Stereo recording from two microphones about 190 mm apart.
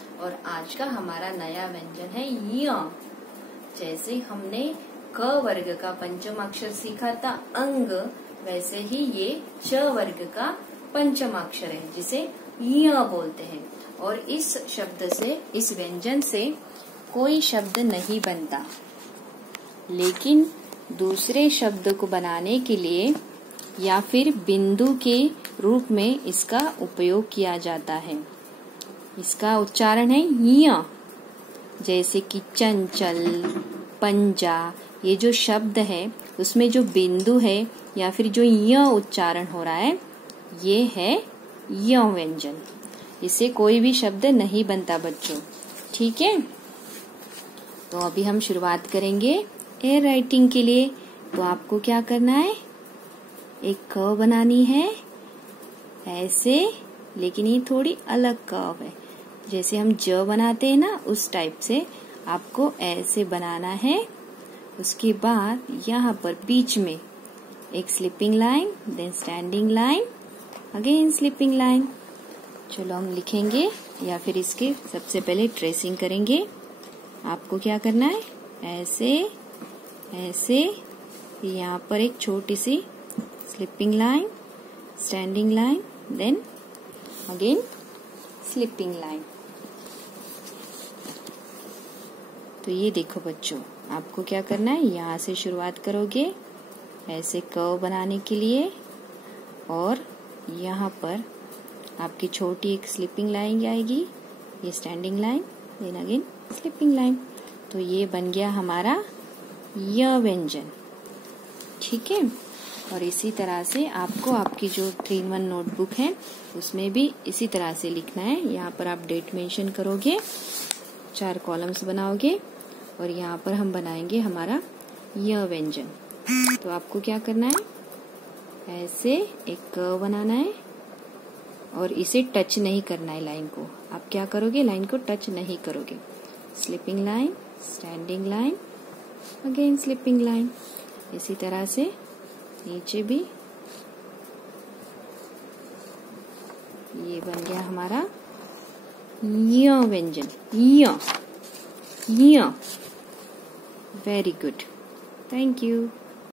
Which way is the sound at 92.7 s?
Centre (ahead or behind).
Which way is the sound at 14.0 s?
10° left (ahead or behind).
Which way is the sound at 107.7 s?
5° left (ahead or behind).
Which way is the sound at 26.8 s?
10° left (ahead or behind).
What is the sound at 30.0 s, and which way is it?
A woman's voice, centre (ahead or behind).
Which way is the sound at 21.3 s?
10° right (ahead or behind).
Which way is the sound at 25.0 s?
25° left (ahead or behind).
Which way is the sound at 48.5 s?
5° left (ahead or behind).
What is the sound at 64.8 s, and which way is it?
Speech, 10° left (ahead or behind).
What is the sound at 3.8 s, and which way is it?
A woman's voice, 10° left (ahead or behind).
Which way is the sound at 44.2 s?
5° left (ahead or behind).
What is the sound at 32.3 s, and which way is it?
A woman's voice, centre (ahead or behind).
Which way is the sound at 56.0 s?
5° left (ahead or behind).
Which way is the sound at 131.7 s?
5° left (ahead or behind).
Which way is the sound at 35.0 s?
5° left (ahead or behind).